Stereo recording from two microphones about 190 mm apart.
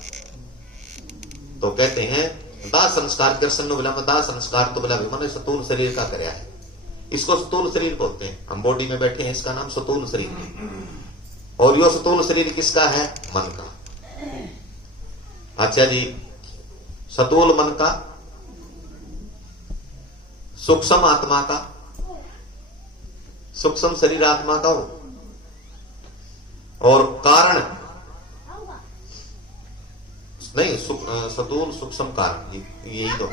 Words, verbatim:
तो कहते हैं दाह संस्कार कृष्ण बोला मैं दाह संस्कार तो बोला मैंने स्थूल शरीर का कराया है, इसको स्थूल शरीर बोलते हैं। हम बॉडी में बैठे हैं, इसका नाम स्थूल शरीर है। और यो स्थूल शरीर किसका है? मन का। अच्छा जी, स्थूल मन का, सूक्ष्म आत्मा का, सूक्ष्म शरीर आत्मा का हो, और कारण नहीं स्थूल सूक्ष्म कारण, यही तो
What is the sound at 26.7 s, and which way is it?
A man's voice, 25° left (ahead or behind).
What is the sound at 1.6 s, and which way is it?
Speech, 25° left (ahead or behind).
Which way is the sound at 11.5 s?
25° left (ahead or behind).